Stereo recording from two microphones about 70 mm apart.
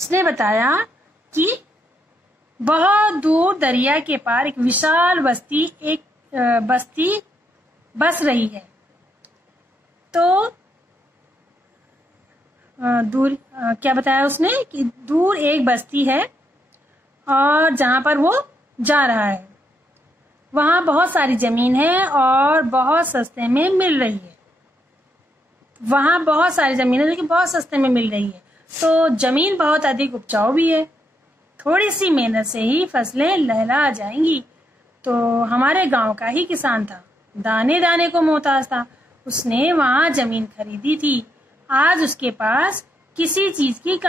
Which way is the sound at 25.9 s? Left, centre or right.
Right.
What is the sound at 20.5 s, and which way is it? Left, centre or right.
A woman's voice, right.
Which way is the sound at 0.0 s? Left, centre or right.
Right.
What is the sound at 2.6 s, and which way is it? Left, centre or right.
A woman's voice, right.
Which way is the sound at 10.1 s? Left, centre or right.
Centre.